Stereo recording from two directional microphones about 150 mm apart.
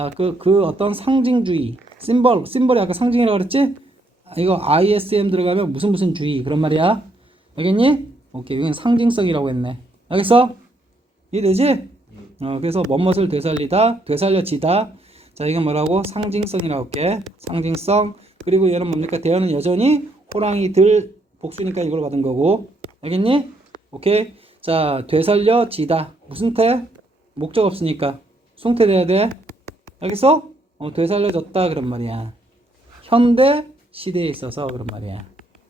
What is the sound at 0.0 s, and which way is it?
Speech, 40° right (ahead or behind).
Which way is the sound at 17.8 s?
40° right (ahead or behind).